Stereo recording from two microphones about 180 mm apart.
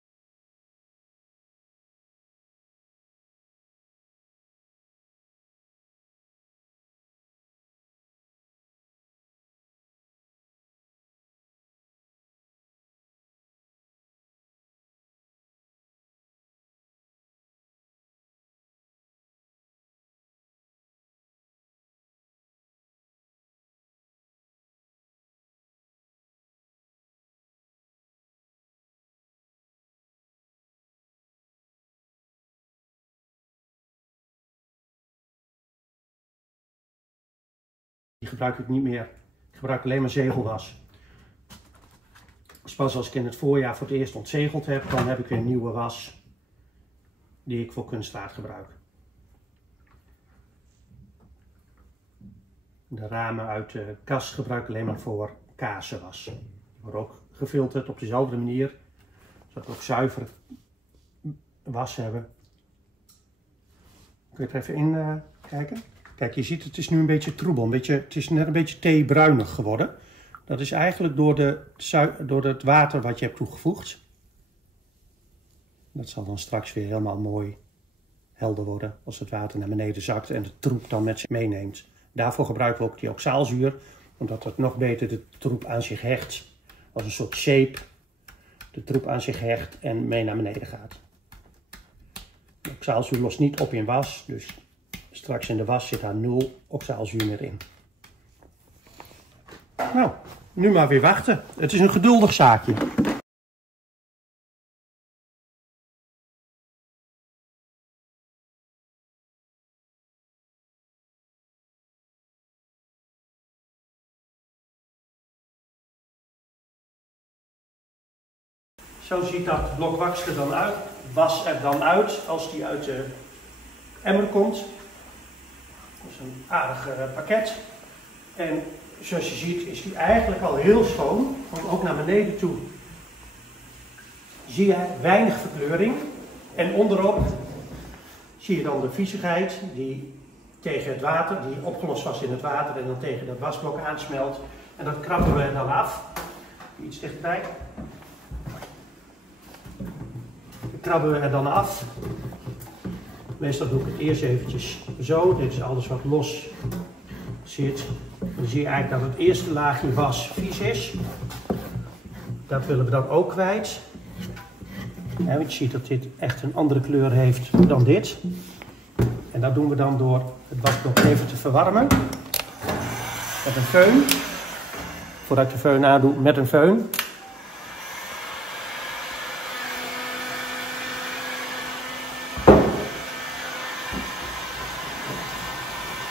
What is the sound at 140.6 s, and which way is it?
A man's voice, 5° right (ahead or behind).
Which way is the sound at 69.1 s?
60° right (ahead or behind).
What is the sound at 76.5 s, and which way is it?
Speech, 50° right (ahead or behind).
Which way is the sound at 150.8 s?
Centre (ahead or behind).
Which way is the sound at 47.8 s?
10° right (ahead or behind).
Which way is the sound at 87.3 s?
50° right (ahead or behind).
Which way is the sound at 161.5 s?
5° right (ahead or behind).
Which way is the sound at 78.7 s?
45° right (ahead or behind).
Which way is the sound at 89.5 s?
60° right (ahead or behind).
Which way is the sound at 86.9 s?
40° right (ahead or behind).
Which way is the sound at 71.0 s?
40° right (ahead or behind).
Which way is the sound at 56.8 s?
5° right (ahead or behind).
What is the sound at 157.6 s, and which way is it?
A man's voice, centre (ahead or behind).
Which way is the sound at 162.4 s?
5° right (ahead or behind).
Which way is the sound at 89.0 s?
45° right (ahead or behind).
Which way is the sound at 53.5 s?
5° right (ahead or behind).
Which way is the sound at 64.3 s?
20° right (ahead or behind).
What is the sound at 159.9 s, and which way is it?
A man's voice, centre (ahead or behind).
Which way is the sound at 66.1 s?
25° right (ahead or behind).